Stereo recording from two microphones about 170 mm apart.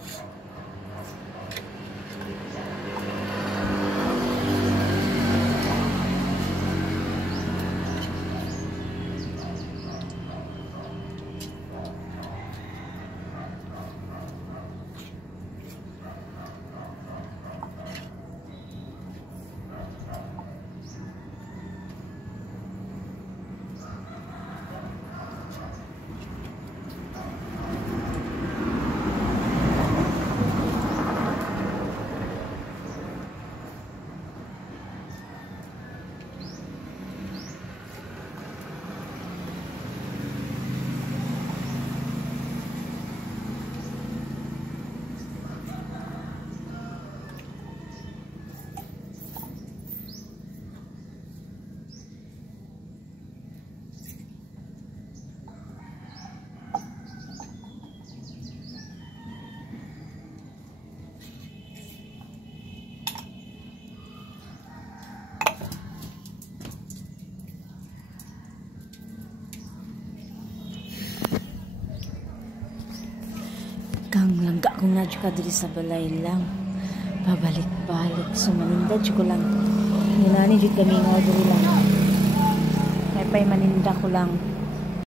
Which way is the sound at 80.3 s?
45° left (ahead or behind).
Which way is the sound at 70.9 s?
65° left (ahead or behind).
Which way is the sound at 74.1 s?
Centre (ahead or behind).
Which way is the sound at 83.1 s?
Centre (ahead or behind).